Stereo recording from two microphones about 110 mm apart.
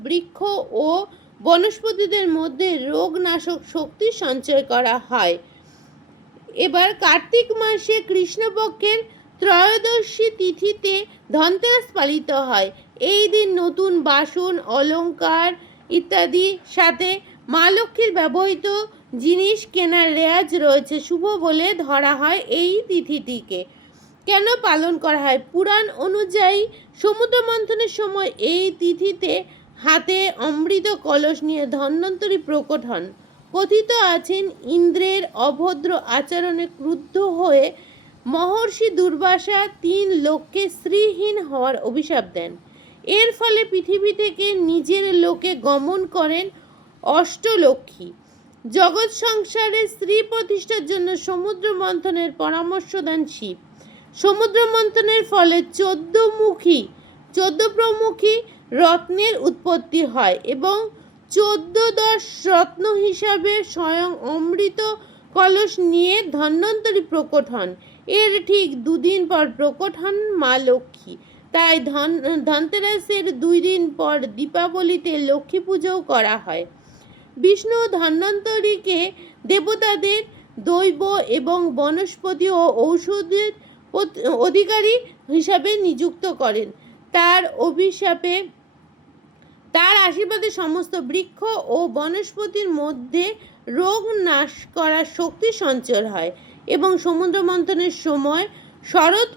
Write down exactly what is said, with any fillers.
বৃক্ষ ও বনস্পতিদের মধ্যে রোগনাশক শক্তি সঞ্চয় করা হয়। এবার কার্তিক মাসে কৃষ্ণপক্ষের ত্রয়োদশী তিথিতে ধনতেরাস পালিত হয়। এই দিন নতুন বাসন, অলংকার ইত্যাদি সাথে মা লক্ষ্মীর ব্যবহৃত জিনিস কেনার রেওয়াজ রয়েছে, শুভ বলে ধরা হয় এই তিথিটিকে। কেন পালন করা হয়? পুরাণ অনুযায়ী সমুদ্র মন্থনের সময় এই তিথিতে হাতে অমৃত কলস নিয়ে ধন্বন্তরী প্রকট হন। কথিত আছেন ইন্দ্রের অভদ্র আচরণে ক্রুদ্ধ হয়ে মহর্ষি দুর্বাসা তিন লোককে শ্রীহীন হওয়ার অভিশাপ দেন। এর ফলে পৃথিবী থেকে নিজের লোকে গমন করেন অষ্টলক্ষ্মী। জগৎ সংসারে স্ত্রী প্রতিষ্ঠার জন্য সমুদ্র মন্থনের পরামর্শ দেন শিব। সমুদ্র মন্থনের ফলে চোদ্দমুখী চোদ্দ প্রমুখী রত্নের উৎপত্তি হয় এবং চোদ্দদশ রত্ন হিসাবে স্বয়ং অমৃত কলস নিয়ে ধন্বন্তরী প্রকট হন। এর ঠিক দুদিন পর প্রকট হন মা লক্ষ্মী। তাই ধন ধনতেরাসের দুই দিন পর দীপাবলিতে লক্ষ্মী পুজোও করা হয়। বিষ্ণু ধন্বন্তরীকে দেবতাদের দৈব এবং বনস্পতি ও ঔষধের অধিকারী হিসাবে নিযুক্ত করেন। তার অভিশাপে তার আশীর্বাদে সমস্ত বৃক্ষ ও বনস্পতির মধ্যে রোগ নাশ করার শক্তি সঞ্চার হয় এবং সমুদ্র মন্থনের সময় শরৎ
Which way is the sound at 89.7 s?
45° right (ahead or behind).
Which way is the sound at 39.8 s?
40° right (ahead or behind).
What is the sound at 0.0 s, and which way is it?
Speech, 40° right (ahead or behind).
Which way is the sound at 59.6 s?
40° right (ahead or behind).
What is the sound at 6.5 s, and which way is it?
Speech, 40° right (ahead or behind).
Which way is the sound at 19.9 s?
45° right (ahead or behind).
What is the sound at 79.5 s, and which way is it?
A woman's voice, 40° right (ahead or behind).